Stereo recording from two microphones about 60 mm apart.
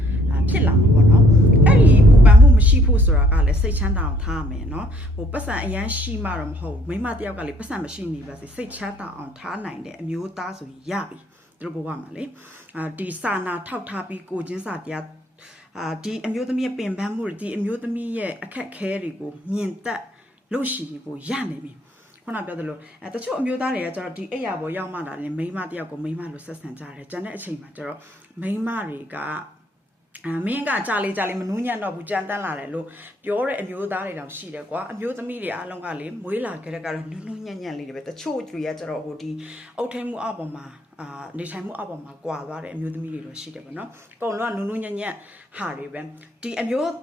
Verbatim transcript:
ဖြစ်လာမှာပေါ့နော်အဲ့ဒီပူပန်မှုမရှိဖို့ဆိုတာကလည်းစိတ်ချမ်းသာအောင်ထားမယ်နော်ဟိုပတ်စံအရန်ရှိမှတော့မဟုတ်မိမတယောက်ကလေပတ်စံမရှိနေပါစေစိတ်ချမ်းသာအောင်ထားနိုင်တဲ့အမျိုးသားဆိုရင်ရပြီသူတို့ဘဝမှာလေအာဒီစာနာထောက်ထားပြီးကိုချင်းစာတရားအာဒီအမျိုးသမီးရဲ့ပင်ပန်းမှုတွေဒီအမျိုးသမီးရဲ့အခက်ခဲတွေကိုမြင်တတ်လို့ရှိရင်ကိုရနိုင်ပြီခုနပြောသလိုအဲတချို့အမျိုးသားတွေကကျတော့ဒီအိယာပေါ်ရောက်မှလာရင်မိန်းမတယောက်ကိုမိန်းမလို့ဆက်ဆံကြတယ်ကျန်တဲ့အချိန်မှာကျတော့မိန်းမတွေကအာမင်းကကြာလေးကြာလေးမနှူးညံ့တော့ဘူးကြမ်းတမ်းလာတယ်လို့ပြောတဲ့အမျိုးသားတွေတောင်ရှိတယ်ကွာအမျိုးသမီးတွေအားလုံးကလေမွေးလာခဲ့တဲ့ကတော့နူးနူးညံ့ညံ့လေးတွေပဲတချို့တွေကကျတော့ဟိုဒီအုတ်ထိန်မှုအောက်ပေါ်မှာအာနေထိုင်မှုအောက်ပေါ်မှာကွာသွားတဲ့အမျိုးသမီးတွေတော့ရှိတယ်ပေါ့နော်အကုန်လုံးကနူးနူးညံ့ညံ့ဟာတွေပဲဒီအမျိုး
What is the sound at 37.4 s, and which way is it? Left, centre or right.
Speech, centre.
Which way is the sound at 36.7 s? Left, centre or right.
Centre.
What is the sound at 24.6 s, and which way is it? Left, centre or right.
A man's voice, right.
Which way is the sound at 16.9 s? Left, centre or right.
Right.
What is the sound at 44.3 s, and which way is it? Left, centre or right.
Speech, right.